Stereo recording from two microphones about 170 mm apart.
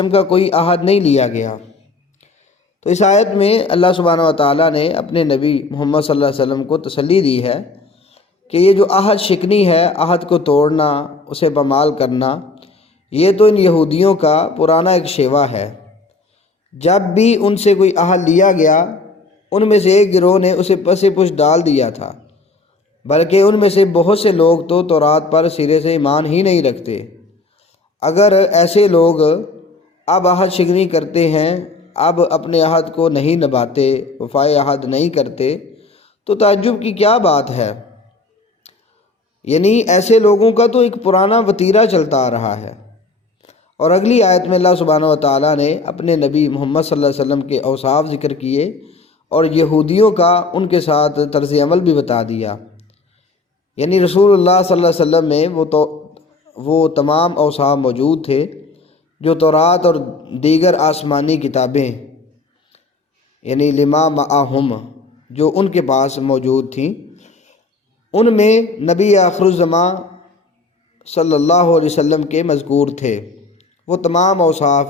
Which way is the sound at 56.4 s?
35° left (ahead or behind).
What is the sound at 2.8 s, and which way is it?
A man's voice, 40° left (ahead or behind).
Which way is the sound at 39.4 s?
40° left (ahead or behind).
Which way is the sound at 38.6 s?
40° left (ahead or behind).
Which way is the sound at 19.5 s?
40° left (ahead or behind).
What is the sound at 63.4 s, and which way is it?
A man's voice, 40° left (ahead or behind).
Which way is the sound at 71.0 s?
40° left (ahead or behind).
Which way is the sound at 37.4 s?
40° left (ahead or behind).